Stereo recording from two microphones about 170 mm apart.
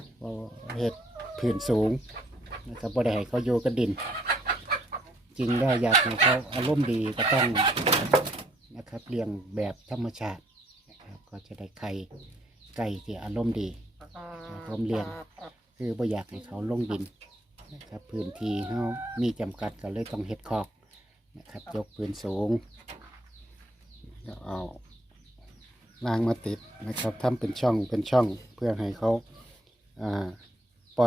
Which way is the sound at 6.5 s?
30° right (ahead or behind).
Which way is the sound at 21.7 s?
5° right (ahead or behind).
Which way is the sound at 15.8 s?
5° right (ahead or behind).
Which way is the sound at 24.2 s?
5° left (ahead or behind).